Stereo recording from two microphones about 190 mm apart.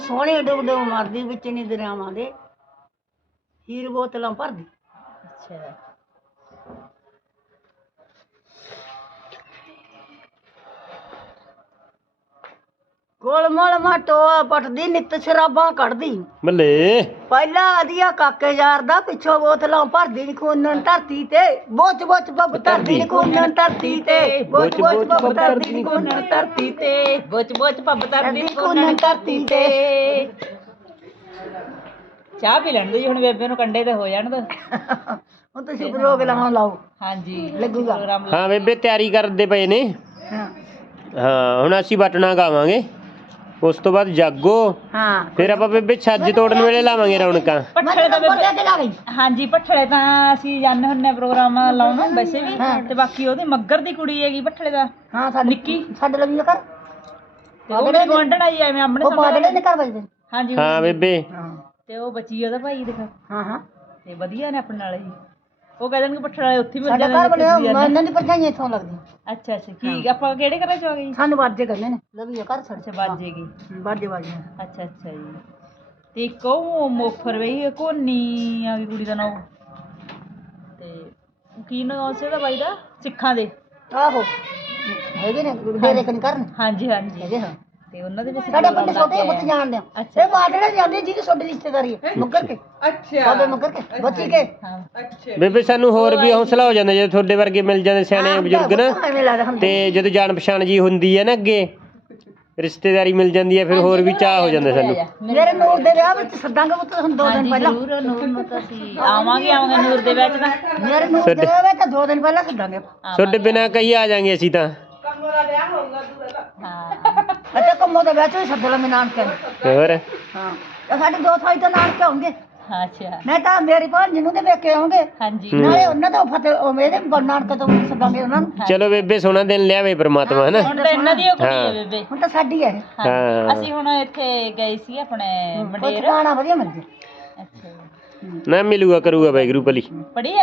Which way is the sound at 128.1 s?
15° right (ahead or behind).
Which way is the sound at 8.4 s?
10° left (ahead or behind).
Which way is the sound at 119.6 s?
5° left (ahead or behind).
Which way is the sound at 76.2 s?
10° left (ahead or behind).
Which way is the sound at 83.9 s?
5° right (ahead or behind).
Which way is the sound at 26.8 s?
20° left (ahead or behind).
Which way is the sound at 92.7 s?
60° left (ahead or behind).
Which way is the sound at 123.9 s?
10° left (ahead or behind).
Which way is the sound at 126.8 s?
10° left (ahead or behind).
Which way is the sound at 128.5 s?
Centre (ahead or behind).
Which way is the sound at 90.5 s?
5° right (ahead or behind).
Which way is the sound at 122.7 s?
5° left (ahead or behind).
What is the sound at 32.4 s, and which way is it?
A woman's voice, 20° left (ahead or behind).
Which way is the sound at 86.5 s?
15° left (ahead or behind).